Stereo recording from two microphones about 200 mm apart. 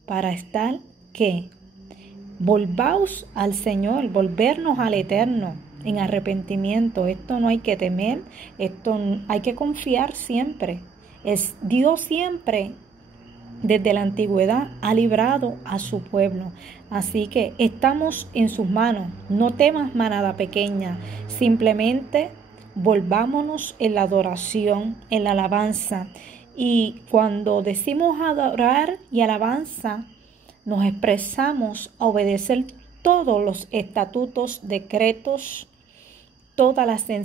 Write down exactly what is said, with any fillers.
para estar, ¿qué? Volvaos al Señor, volvernos al Eterno en arrepentimiento. Esto no hay que temer, esto hay que confiar siempre. Es Dios siempre, desde la antigüedad, ha librado a su pueblo. Así que estamos en sus manos. No temas, manada pequeña. Simplemente volvámonos en la adoración, en la alabanza. Y cuando decimos adorar y alabanza, nos expresamos a obedecer todos los estatutos, decretos, todas las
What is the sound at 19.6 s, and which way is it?
A woman's voice, 5° left (ahead or behind).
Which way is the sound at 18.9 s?
40° right (ahead or behind).